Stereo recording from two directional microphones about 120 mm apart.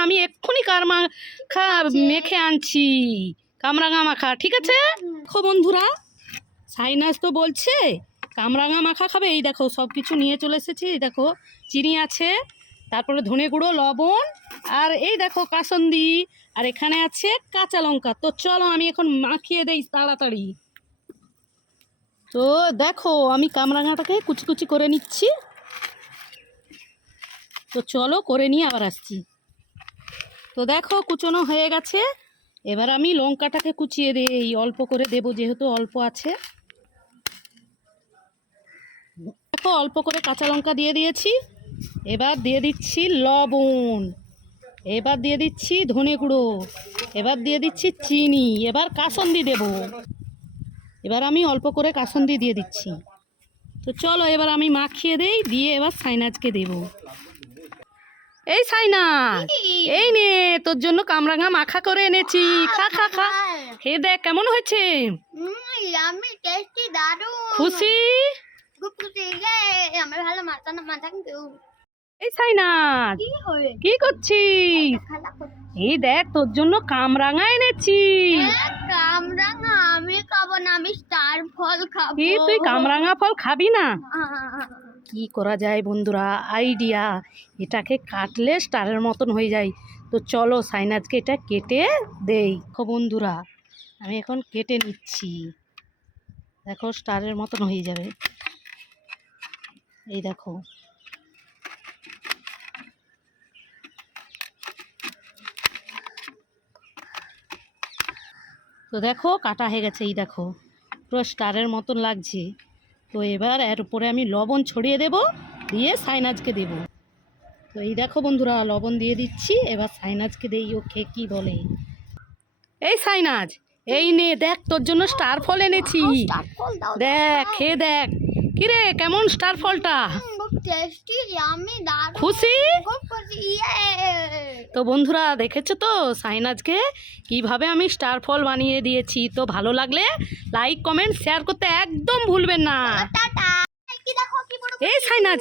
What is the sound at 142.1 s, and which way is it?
A woman's voice, 5° left (ahead or behind).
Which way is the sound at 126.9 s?
15° right (ahead or behind).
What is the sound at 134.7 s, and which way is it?
A woman's voice, 10° right (ahead or behind).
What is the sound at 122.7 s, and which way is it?
A woman's voice, 15° right (ahead or behind).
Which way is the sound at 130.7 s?
30° left (ahead or behind).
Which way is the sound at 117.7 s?
40° left (ahead or behind).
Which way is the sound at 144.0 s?
30° left (ahead or behind).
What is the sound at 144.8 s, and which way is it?
A woman's voice, 10° right (ahead or behind).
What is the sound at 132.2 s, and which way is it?
A woman's voice, 10° right (ahead or behind).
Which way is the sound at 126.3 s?
25° left (ahead or behind).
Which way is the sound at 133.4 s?
25° left (ahead or behind).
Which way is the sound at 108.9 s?
45° left (ahead or behind).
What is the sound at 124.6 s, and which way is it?
A woman's voice, 10° right (ahead or behind).